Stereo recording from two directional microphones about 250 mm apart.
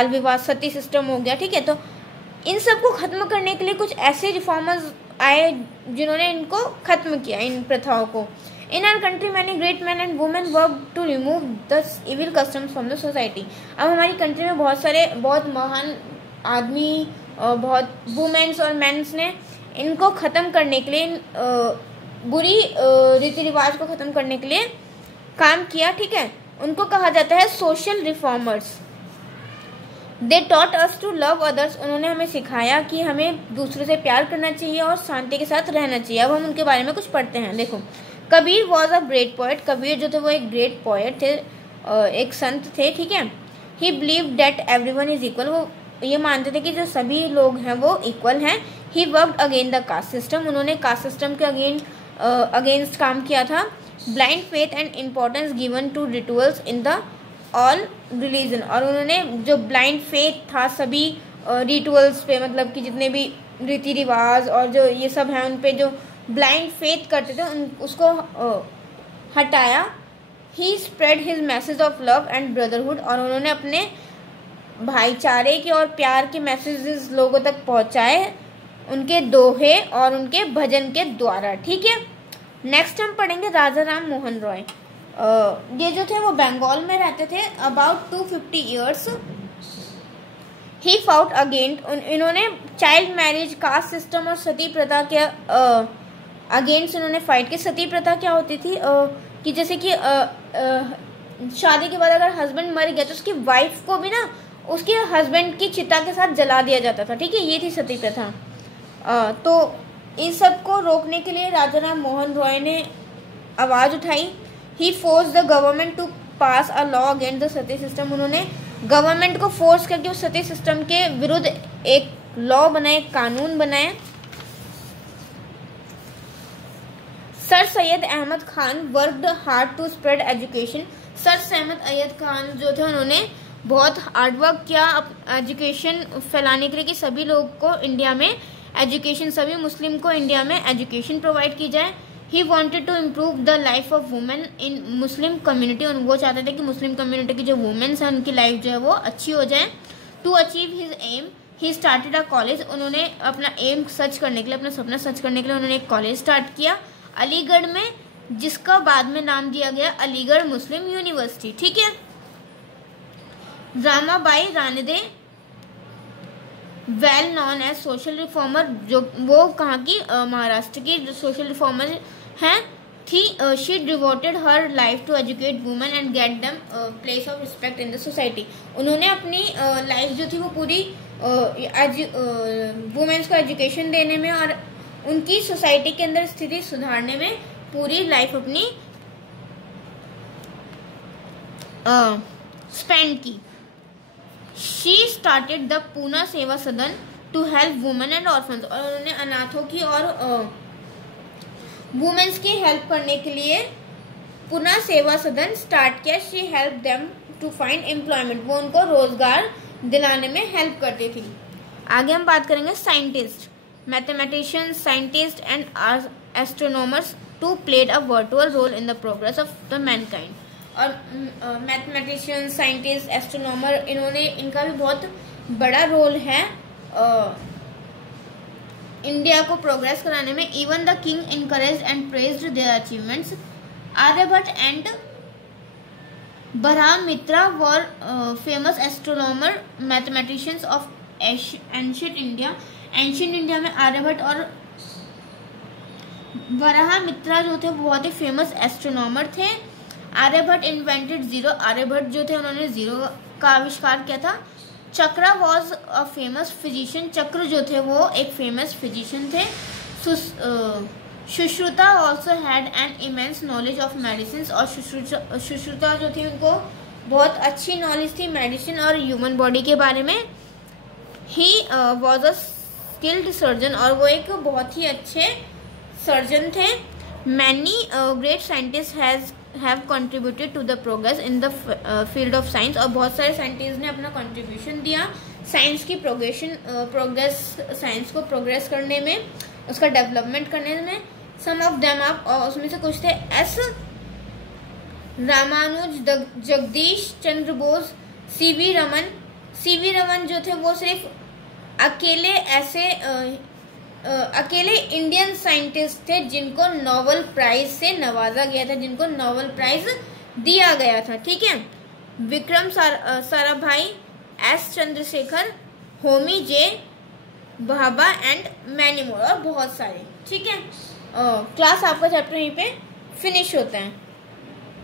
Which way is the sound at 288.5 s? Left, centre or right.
Left.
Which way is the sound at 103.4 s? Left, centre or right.
Centre.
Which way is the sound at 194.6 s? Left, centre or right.
Left.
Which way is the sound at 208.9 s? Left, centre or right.
Left.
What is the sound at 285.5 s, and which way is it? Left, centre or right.
A woman's voice, left.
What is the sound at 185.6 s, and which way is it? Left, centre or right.
A woman's voice, left.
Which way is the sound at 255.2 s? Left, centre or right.
Left.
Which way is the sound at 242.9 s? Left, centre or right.
Left.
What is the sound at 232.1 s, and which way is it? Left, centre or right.
A woman's voice, left.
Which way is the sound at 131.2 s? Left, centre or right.
Left.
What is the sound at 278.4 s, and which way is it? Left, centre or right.
A woman's voice, left.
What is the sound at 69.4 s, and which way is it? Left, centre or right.
A woman's voice, centre.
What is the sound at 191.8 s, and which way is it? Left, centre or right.
A woman's voice, left.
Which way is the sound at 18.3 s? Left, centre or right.
Centre.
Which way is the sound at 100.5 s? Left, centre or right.
Centre.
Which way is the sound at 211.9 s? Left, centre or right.
Left.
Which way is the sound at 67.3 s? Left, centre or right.
Centre.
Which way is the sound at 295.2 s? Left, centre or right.
Left.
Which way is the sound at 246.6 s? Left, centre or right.
Left.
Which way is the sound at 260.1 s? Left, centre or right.
Left.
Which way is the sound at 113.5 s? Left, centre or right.
Centre.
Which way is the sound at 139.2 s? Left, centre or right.
Left.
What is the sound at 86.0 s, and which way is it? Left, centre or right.
A woman's voice, left.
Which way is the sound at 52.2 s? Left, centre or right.
Centre.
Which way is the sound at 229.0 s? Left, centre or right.
Left.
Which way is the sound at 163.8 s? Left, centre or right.
Left.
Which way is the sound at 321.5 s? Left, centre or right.
Centre.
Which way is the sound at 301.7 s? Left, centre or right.
Left.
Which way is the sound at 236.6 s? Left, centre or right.
Left.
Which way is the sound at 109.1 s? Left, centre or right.
Centre.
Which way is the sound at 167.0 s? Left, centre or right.
Left.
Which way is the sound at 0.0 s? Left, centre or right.
Centre.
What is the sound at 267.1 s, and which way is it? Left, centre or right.
A woman's voice, left.